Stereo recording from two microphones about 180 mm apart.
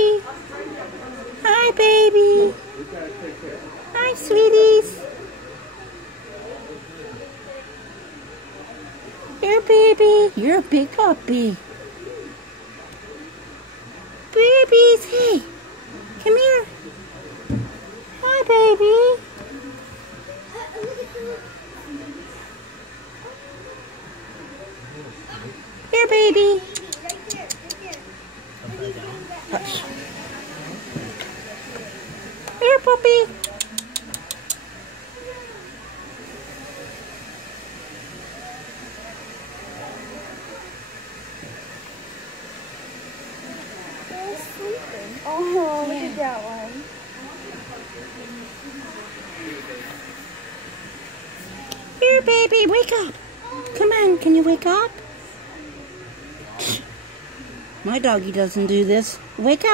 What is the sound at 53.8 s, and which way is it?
Speech, 50° right (ahead or behind).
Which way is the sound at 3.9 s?
50° right (ahead or behind).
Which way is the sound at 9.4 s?
55° right (ahead or behind).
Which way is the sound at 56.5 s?
45° right (ahead or behind).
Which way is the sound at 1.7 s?
50° right (ahead or behind).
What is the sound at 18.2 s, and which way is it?
A child's voice, 40° right (ahead or behind).